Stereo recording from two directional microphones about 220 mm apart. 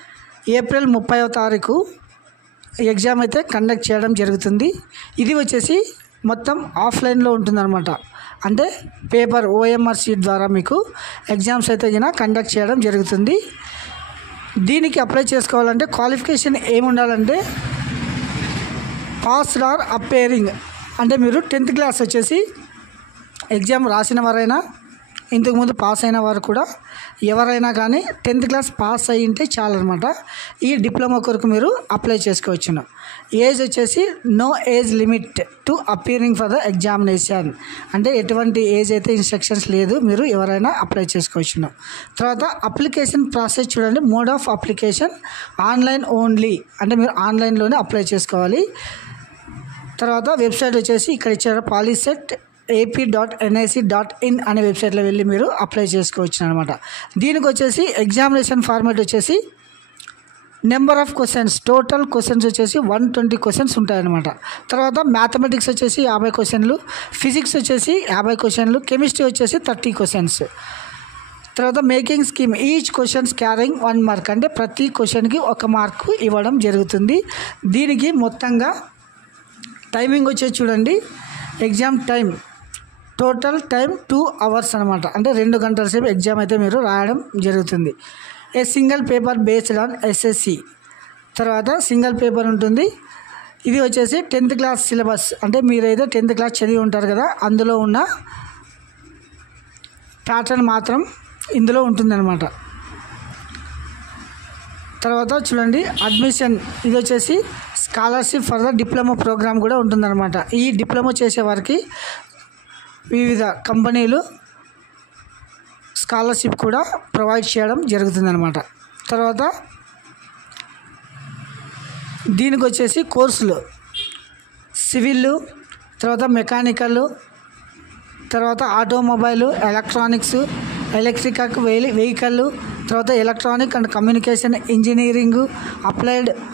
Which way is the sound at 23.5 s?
50° right (ahead or behind).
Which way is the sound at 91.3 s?
50° right (ahead or behind).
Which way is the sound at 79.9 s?
45° right (ahead or behind).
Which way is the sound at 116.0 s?
50° right (ahead or behind).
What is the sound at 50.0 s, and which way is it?
Speech, 45° right (ahead or behind).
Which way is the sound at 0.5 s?
45° right (ahead or behind).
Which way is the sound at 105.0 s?
50° right (ahead or behind).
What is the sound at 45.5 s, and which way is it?
Speech, 45° right (ahead or behind).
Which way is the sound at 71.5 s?
45° right (ahead or behind).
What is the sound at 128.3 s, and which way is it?
Speech, 45° right (ahead or behind).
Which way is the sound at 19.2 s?
45° right (ahead or behind).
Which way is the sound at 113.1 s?
50° right (ahead or behind).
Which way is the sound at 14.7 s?
45° right (ahead or behind).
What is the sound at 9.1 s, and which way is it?
Speech, 45° right (ahead or behind).